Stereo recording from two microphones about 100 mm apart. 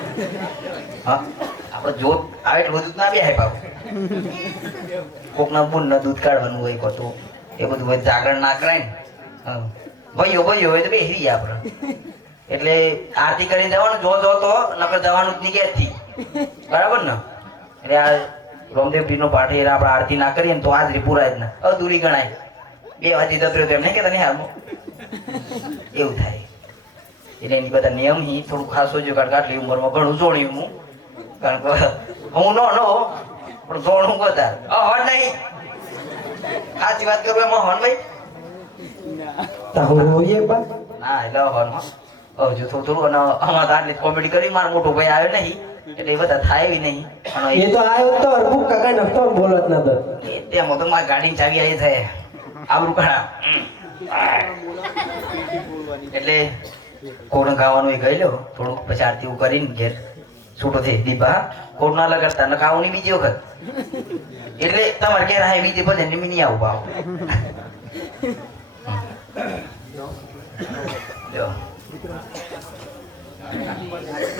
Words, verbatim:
હા આપણે જોત આવે એટલે બધું ના બે પાવ કોકના મૂળ ના દૂધ કાઢવાનું હોય કોતો એ બધું હોય જાગરણ ના કરાય ને હા ભાઈઓ ભાઈઓ હોય તો બેસી જાય આપણે એટલે આરતી કરીને જવાનું જો જો તો નકર જવાનું જ નહીં ક્યાંથી બરાબર ને એટલે આ રોમદેવજી નો પાઠ એ આપણે આરતી ના કરીએ ને તો આજ પૂરા જ ના અધૂરી ગણાય બે વાજી દબર્યો તો એમ નહીં કેતા નહીં હાલમાં એવું થાય એટલે એની બધા નિયમ હી થોડું ખાસ હોય કારણ કે આટલી ઉંમરમાં ઘણું જોણ્યું હું કારણ કે હું નો નો પણ જોણું વધારે હણ નહીં સાચી વાત કરું એમાં હણ ભાઈ ના એટલે હણ હજુ થોડું થોડું અને આમાં તો આટલી કોમેડી કરી મારો મોટો ભાઈ આવ્યો નહીં એટલે એ બધા થાય એવી નહીં એ તો આવ્યો તો અરબુક કાકા નખતો બોલત ના તો તેમાં તો મારી ગાડીની ચાવી આવી થાય આબરૂ કાઢા એટલે કોણ ગાવાનું એ ગઈ લો થોડુંક પછી આરતી એવું કરીને ઘેર છૂટો થઈ દીપા કોણ ના લગાડતા ને ખાવું નહીં બીજી વખત એટલે તમારે ઘેર હા બીજી ભજન નિમી નહીં આવું ભાવ જો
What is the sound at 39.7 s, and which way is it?
A man's voice, 30° left (ahead or behind).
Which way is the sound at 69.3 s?
20° left (ahead or behind).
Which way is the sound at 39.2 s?
45° left (ahead or behind).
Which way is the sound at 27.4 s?
35° left (ahead or behind).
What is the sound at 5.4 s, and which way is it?
A man's voice, 35° left (ahead or behind).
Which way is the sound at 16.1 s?
50° left (ahead or behind).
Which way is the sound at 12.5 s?
35° left (ahead or behind).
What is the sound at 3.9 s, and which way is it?
Speech, 25° left (ahead or behind).